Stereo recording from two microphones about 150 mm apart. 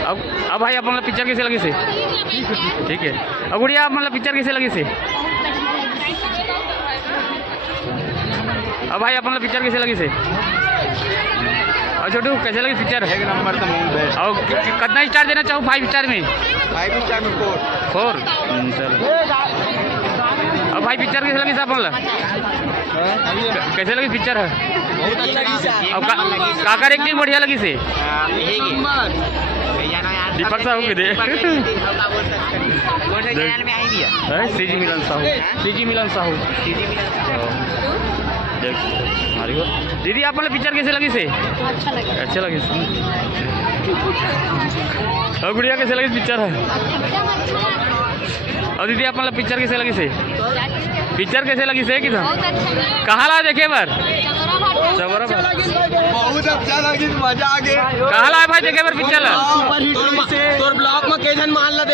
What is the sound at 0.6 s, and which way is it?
A man's voice, 20° left (ahead or behind).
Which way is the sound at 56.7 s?
20° left (ahead or behind).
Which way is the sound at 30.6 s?
5° left (ahead or behind).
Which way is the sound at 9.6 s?
15° left (ahead or behind).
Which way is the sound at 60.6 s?
40° left (ahead or behind).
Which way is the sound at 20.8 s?
10° left (ahead or behind).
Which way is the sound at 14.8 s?
5° left (ahead or behind).